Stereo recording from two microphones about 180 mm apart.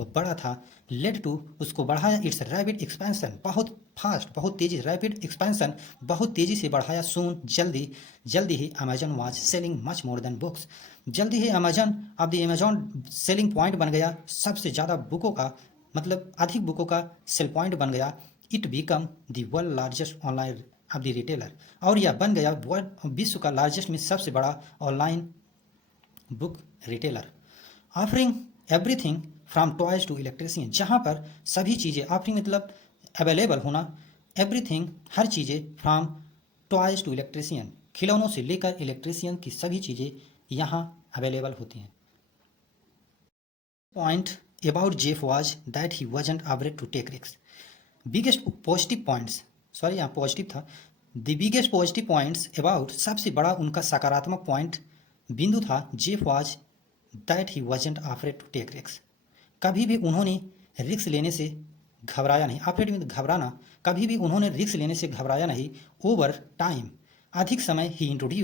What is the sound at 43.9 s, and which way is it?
Speech, 45° left (ahead or behind).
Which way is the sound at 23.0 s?
40° left (ahead or behind).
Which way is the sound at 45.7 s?
45° left (ahead or behind).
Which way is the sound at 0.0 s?
40° left (ahead or behind).